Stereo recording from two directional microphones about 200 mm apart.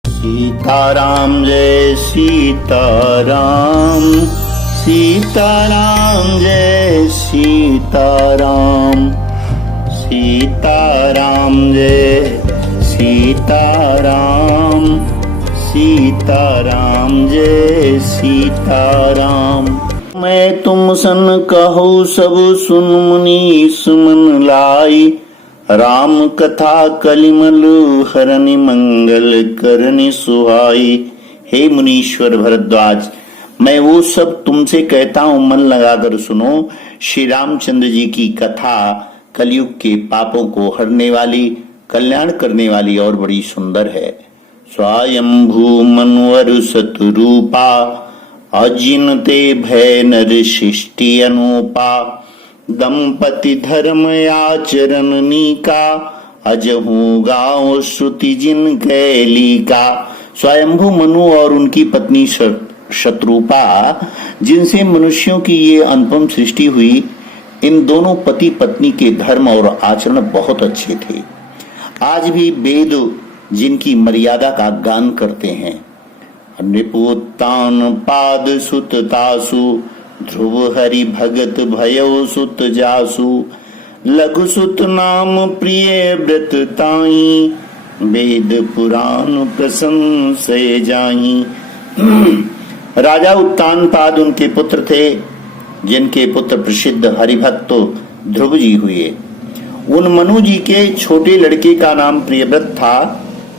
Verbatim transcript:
सीताराम जय सीताराम, सीताराम जय सीताराम, सीताराम जय सीताराम, सीताराम जय सीताराम। मैं तुम सन कहूँ सब सुन मुनीस मन लाई, राम कथा कलिमल हरनि मंगल करनि सुहाई। हे मुनीश्वर भरद्वाज, मैं वो सब तुमसे कहता हूँ, मन लगाकर सुनो। श्री रामचंद्र जी की कथा कलयुग के पापों को हरने वाली, कल्याण करने वाली और बड़ी सुंदर है। स्वयंभू मनवर सतरूपा, अजिनते भय नर सृष्टि अनुपा, दंपति धर्म आचरणनी का, अजहू गाँव श्रुति जिन कैली का। स्वयंभू मनु और उनकी पत्नी शत्रुपा, जिनसे मनुष्यों की ये अनुपम सृष्टि हुई, इन दोनों पति पत्नी के धर्म और आचरण बहुत अच्छे थे। आज भी वेद जिनकी मर्यादा का गान करते हैं। नृपुत्तान पाद सुत तासु, ध्रुव हरि भगत भयो सुत जासु, लघु सुत नाम प्रिय व्रत ताई, वेद पुराण प्रशंसे जाई। राजा उत्तानपाद उनके पुत्र थे, जिनके पुत्र प्रसिद्ध हरिभक्त ध्रुव जी हुए। उन मनु जी के छोटे लड़के का नाम प्रियव्रत था।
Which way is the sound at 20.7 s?
25° left (ahead or behind).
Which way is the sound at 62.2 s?
40° left (ahead or behind).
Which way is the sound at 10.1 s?
40° left (ahead or behind).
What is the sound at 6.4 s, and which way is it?
Music, 40° left (ahead or behind).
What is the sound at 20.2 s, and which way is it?
Music, 30° left (ahead or behind).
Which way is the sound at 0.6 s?
25° left (ahead or behind).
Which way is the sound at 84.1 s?
40° left (ahead or behind).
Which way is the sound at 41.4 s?
40° left (ahead or behind).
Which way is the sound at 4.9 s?
35° left (ahead or behind).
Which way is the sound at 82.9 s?
40° left (ahead or behind).